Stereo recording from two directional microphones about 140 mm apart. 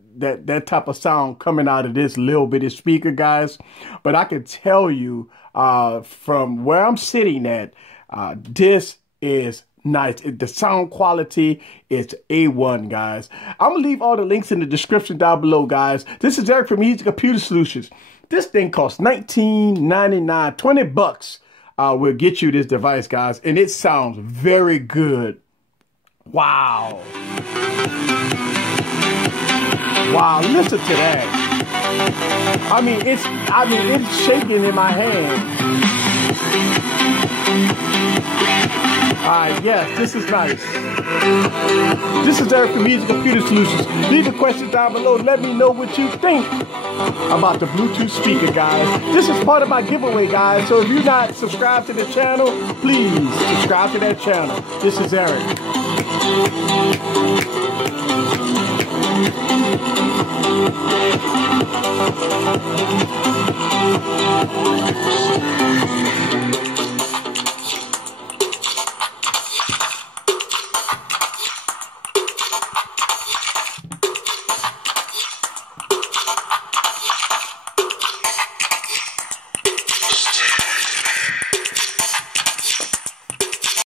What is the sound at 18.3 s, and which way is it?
Speech, 70° left (ahead or behind).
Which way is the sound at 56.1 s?
5° left (ahead or behind).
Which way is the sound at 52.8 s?
30° left (ahead or behind).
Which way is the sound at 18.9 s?
25° left (ahead or behind).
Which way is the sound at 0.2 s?
45° left (ahead or behind).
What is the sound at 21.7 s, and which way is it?
Speech, 45° left (ahead or behind).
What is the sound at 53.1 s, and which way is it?
Music, 5° left (ahead or behind).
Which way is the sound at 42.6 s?
40° left (ahead or behind).